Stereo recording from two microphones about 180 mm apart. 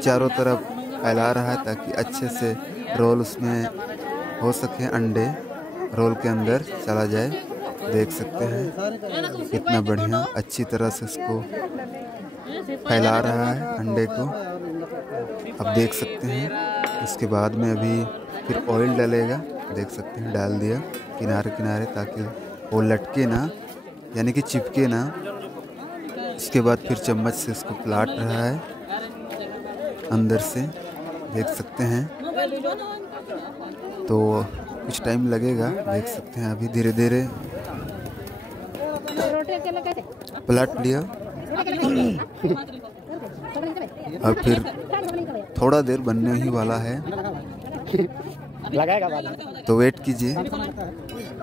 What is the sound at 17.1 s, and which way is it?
A man's voice, centre (ahead or behind).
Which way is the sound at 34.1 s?
Centre (ahead or behind).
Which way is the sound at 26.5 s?
Centre (ahead or behind).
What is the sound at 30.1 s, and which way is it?
Speech, centre (ahead or behind).